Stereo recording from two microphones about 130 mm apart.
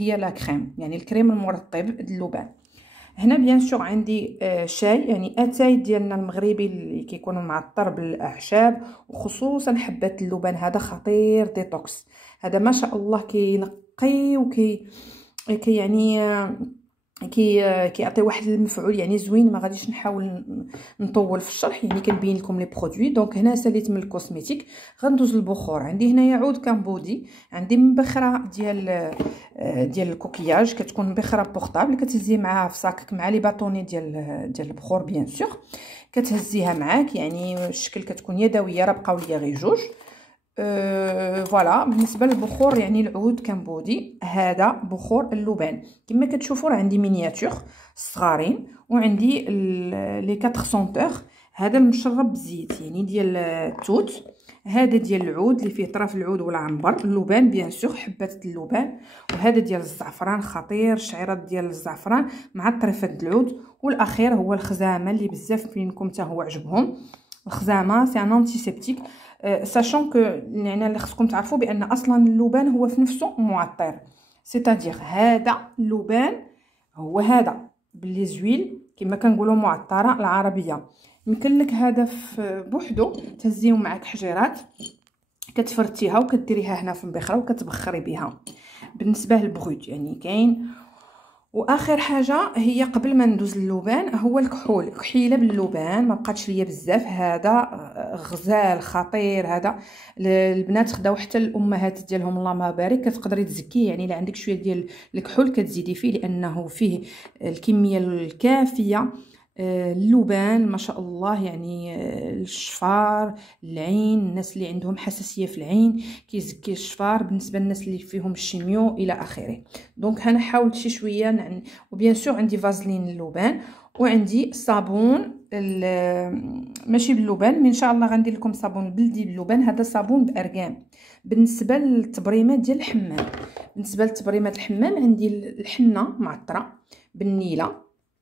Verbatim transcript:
هي لا كريم، يعني الكريم المرطب اللبان. هنا بيان سور عندي شاي، يعني اتاي ديالنا المغربي اللي كيكون معطر بالاعشاب، وخصوصا حبه اللبان. هذا خطير ديتوكس، هذا ما شاء الله كينقي وكي كي يعني كي كيعطي واحد المفعول يعني زوين. ما غاديش نحاول نطول في الشرح، يعني كنبين لكم لي برودوي. دونك هنا ساليت من الكوسميتيك، غندوز للبخور. عندي هنايا عود كامبودي، عندي مبخره ديال ديال الكوكياج، كتكون مبخره بورطابل، كتهزي معاها في صاكك مع لي باطوني ديال ديال البخور بيان سور، كتهزيها معاك. يعني الشكل كتكون يدويه، راه بقاو ليا غير جوج. أه فوالا. بالنسبه للبخور يعني العود كامبودي، هذا بخور اللبان. كما كتشوفوا راه عندي مينياتور صغارين، وعندي لي أربعة سنتور. هذا المشرب بالزيت يعني ديال التوت، هذا ديال العود اللي فيه طرف العود والعنبر، اللبان بيان سور حبات اللبان، وهذا ديال الزعفران خطير، شعيرات ديال الزعفران مع طرفات العود. والاخير هو الخزامه اللي بزاف منكم حتى هو عجبهم. الخزامه سي ان انتيسيبتيك، ساشون كو يعني اللي خصكم تعرفوا بان اصلا اللبان هو في نفسه معطر، سيتادير هذا اللبان هو هذا بلي زويل كما كنقولوا معطره العربيه. يمكن لك هذا بوحدو تهزيو معاك حجيرات، كتفرتيها وكديريها هنا في المبخره وكتبخري بها. بالنسبه للبغوت يعني كاين. واخر حاجه هي قبل ما ندوز للبان هو الكحول، كحيله باللبان، ما بقاتش ليا بزاف. هذا غزال خطير، هذا البنات خداو حتى الامهات ديالهم اللهم بارك، كتقدري تزكيه. يعني الا عندك شويه ديال الكحول كتزيدي فيه، لانه فيه الكميه الكافيه اللبان ما شاء الله. يعني الشفار، العين، الناس اللي عندهم حساسيه في العين كيزكي الشفار، بالنسبه للناس اللي فيهم الشيميو الى اخره. دونك انا حاولت شي شويه يعني. وبيان سور عندي فازلين اللبان، وعندي صابون ماشي باللبان، مي ان شاء الله غندير لكم صابون بلدي باللبان. هذا صابون بارغام. بالنسبه للتبريمات ديال الحمام، بالنسبه للتبريمات الحمام عندي الحنه معطره بالنيله،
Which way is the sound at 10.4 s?
35° left (ahead or behind).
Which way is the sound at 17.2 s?
10° left (ahead or behind).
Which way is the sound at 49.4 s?
25° left (ahead or behind).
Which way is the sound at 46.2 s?
5° left (ahead or behind).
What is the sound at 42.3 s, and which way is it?
Speech, 10° left (ahead or behind).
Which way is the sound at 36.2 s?
35° left (ahead or behind).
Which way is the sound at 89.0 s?
5° left (ahead or behind).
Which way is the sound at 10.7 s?
15° left (ahead or behind).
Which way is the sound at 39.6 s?
10° left (ahead or behind).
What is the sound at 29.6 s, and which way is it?
A woman's voice, 30° left (ahead or behind).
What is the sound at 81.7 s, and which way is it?
A woman's voice, 10° left (ahead or behind).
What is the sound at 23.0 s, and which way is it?
Speech, 10° left (ahead or behind).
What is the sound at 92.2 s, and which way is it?
A woman's voice, centre (ahead or behind).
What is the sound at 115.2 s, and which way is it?
A woman's voice, centre (ahead or behind).